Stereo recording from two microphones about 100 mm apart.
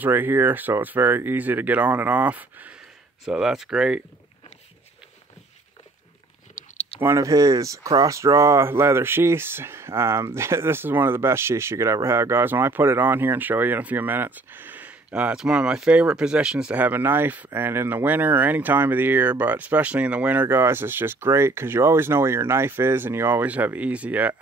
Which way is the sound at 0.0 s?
20° right (ahead or behind).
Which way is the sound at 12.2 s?
20° right (ahead or behind).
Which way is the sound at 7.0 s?
30° right (ahead or behind).